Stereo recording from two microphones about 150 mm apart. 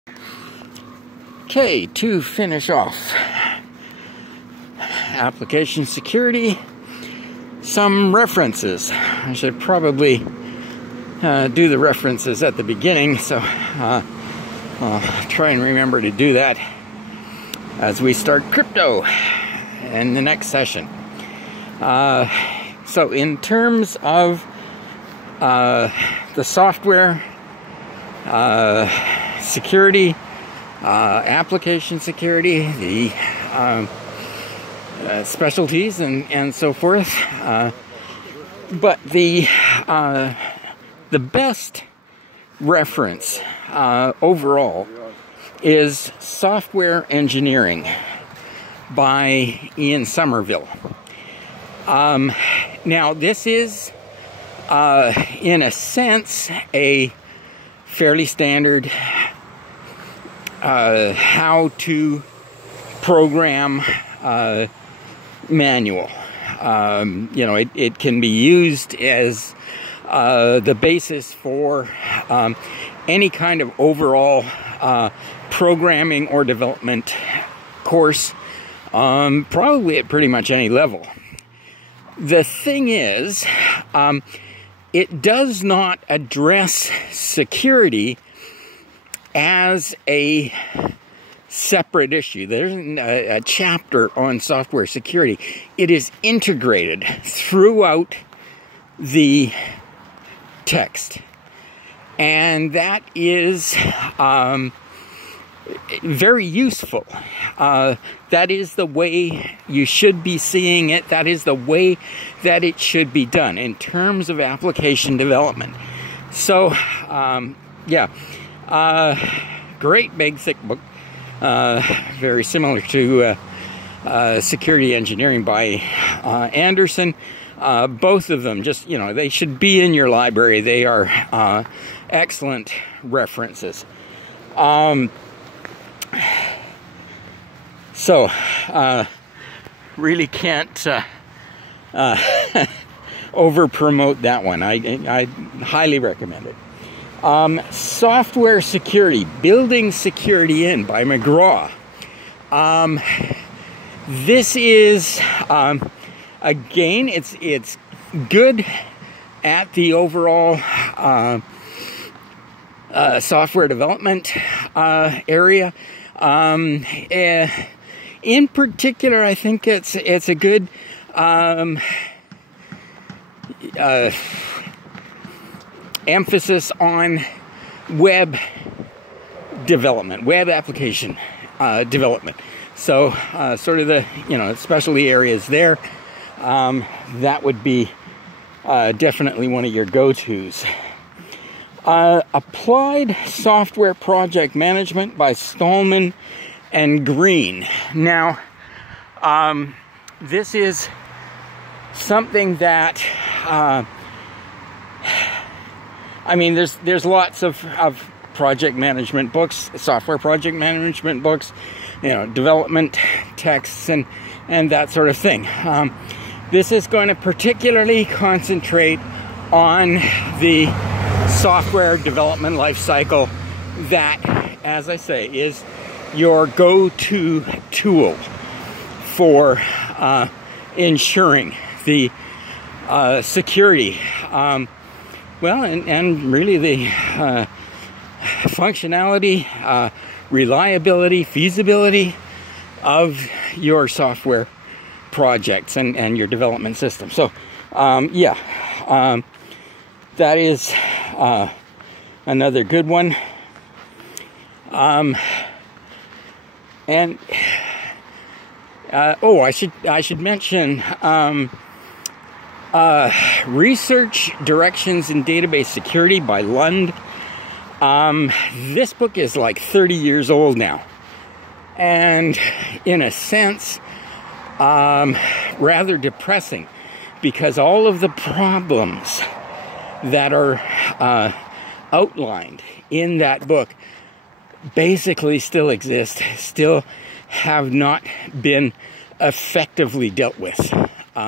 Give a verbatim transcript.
Okay, to finish off, application security, some references. I should probably uh, do the references at the beginning, so uh, I'll try and remember to do that as we start crypto in the next session. Uh, so in terms of uh, the software, uh, security, uh, application security, the um, uh, specialties and, and so forth, uh, but the uh, the best reference uh, overall is Software Engineering by Ian Somerville. Um, now, this is, uh, in a sense, a fairly standard uh, how to program uh, manual. Um, you know, it, it can be used as uh, the basis for um, any kind of overall uh, programming or development course, um, probably at pretty much any level. The thing is, um, it does not address security as a separate issue. There's a, a chapter on software security. It is integrated throughout the text. And that is um, very useful. Uh, that is the way you should be seeing it. That is the way that it should be done in terms of application development. So, um, yeah, uh, great big thick book, uh, very similar to uh, uh, Security Engineering by uh, Anderson. Uh, both of them, just, you know, they should be in your library. They are uh, excellent references. Um, so, uh, really can't uh, uh, over-promote that one. I, I highly recommend it. Um, Software Security, Building Security In by McGraw. Um, this is... Um, Again, it's it's good at the overall uh, uh, software development uh, area. Um, uh, in particular, I think it's it's a good um, uh, emphasis on web development, web application uh, development. So, uh, sort of the you know specialty areas there. Um, that would be uh, definitely one of your go-tos. Uh, Applied Software Project Management by Stallman and Green. Now, um, this is something that, uh, I mean, there's there's lots of, of project management books, software project management books, you know, development texts and, and that sort of thing. Um, This is going to particularly concentrate on the software development life cycle that, as I say, is your go-to tool for uh, ensuring the uh, security, um, well, and, and really the uh, functionality, uh, reliability, feasibility of your software projects and, and your development system. So, um, yeah, um, that is uh, another good one. Um, and, uh, oh, I should, I should mention um, uh, Research Directions in Database Security by Lund. Um, this book is like thirty years old now. And in a sense, Um, rather depressing, because all of the problems that are uh, outlined in that book basically still exist, still have not been effectively dealt with.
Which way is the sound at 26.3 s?
40° left (ahead or behind).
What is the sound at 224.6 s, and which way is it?
Speech, 50° left (ahead or behind).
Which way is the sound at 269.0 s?
65° left (ahead or behind).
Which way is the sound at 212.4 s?
45° left (ahead or behind).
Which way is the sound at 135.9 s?
55° left (ahead or behind).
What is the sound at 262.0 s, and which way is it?
Vehicle, 55° left (ahead or behind).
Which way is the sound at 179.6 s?
60° left (ahead or behind).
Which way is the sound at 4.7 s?
40° left (ahead or behind).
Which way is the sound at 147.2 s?
50° left (ahead or behind).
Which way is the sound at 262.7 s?
55° left (ahead or behind).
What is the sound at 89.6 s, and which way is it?
Speech, 65° left (ahead or behind).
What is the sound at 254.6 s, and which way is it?
Speech, 60° left (ahead or behind).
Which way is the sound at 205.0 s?
40° left (ahead or behind).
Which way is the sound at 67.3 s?
60° left (ahead or behind).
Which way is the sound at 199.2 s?
Centre (ahead or behind).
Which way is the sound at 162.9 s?
55° left (ahead or behind).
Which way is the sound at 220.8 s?
5° right (ahead or behind).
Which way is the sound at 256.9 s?
45° left (ahead or behind).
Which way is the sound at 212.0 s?
55° left (ahead or behind).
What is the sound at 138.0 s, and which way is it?
Speech, 50° left (ahead or behind).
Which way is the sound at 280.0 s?
60° left (ahead or behind).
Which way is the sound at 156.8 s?
55° left (ahead or behind).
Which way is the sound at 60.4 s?
55° left (ahead or behind).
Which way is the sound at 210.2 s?
50° left (ahead or behind).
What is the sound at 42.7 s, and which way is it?
Speech, 55° left (ahead or behind).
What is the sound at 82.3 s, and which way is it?
Speech, 60° left (ahead or behind).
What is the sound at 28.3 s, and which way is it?
Speech, 55° left (ahead or behind).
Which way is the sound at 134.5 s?
50° left (ahead or behind).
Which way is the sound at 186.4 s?
50° left (ahead or behind).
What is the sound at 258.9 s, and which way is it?
Speech, 55° left (ahead or behind).